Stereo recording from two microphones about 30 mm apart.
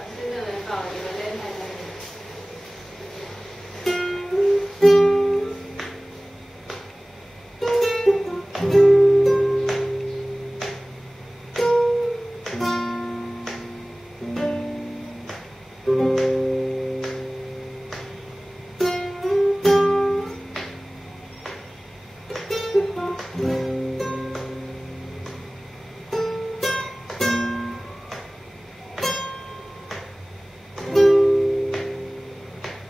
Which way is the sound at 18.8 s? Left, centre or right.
Centre.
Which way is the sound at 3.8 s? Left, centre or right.
Centre.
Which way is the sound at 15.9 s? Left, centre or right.
Centre.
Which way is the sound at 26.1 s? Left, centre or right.
Centre.